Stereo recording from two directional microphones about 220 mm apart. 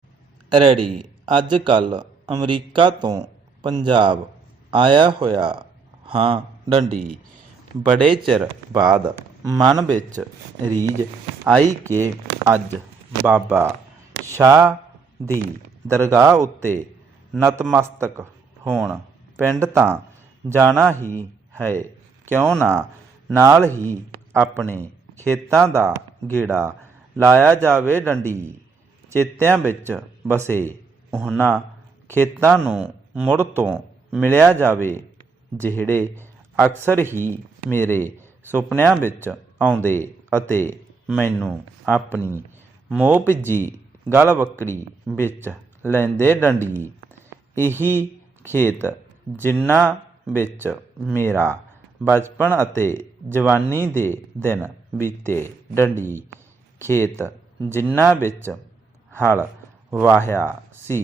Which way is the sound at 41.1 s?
5° left (ahead or behind).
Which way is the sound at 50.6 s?
5° right (ahead or behind).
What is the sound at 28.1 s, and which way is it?
A man's voice, 10° right (ahead or behind).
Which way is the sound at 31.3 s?
5° left (ahead or behind).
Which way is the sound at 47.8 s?
10° left (ahead or behind).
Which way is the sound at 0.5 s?
25° right (ahead or behind).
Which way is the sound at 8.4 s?
15° right (ahead or behind).